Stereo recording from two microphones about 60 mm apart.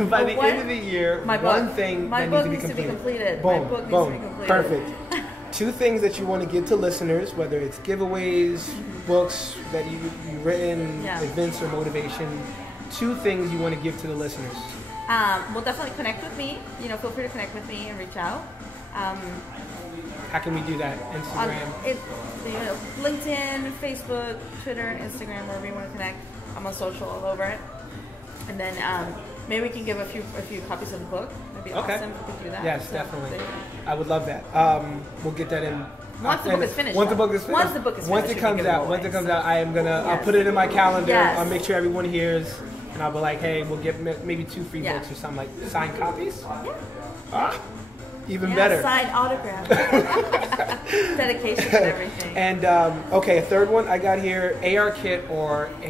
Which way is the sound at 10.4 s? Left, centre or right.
Centre.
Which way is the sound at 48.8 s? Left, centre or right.
Left.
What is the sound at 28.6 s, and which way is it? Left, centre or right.
Speech, left.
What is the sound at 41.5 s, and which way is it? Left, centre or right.
A man's voice, centre.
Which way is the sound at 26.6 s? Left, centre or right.
Left.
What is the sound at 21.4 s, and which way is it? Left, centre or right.
Speech, left.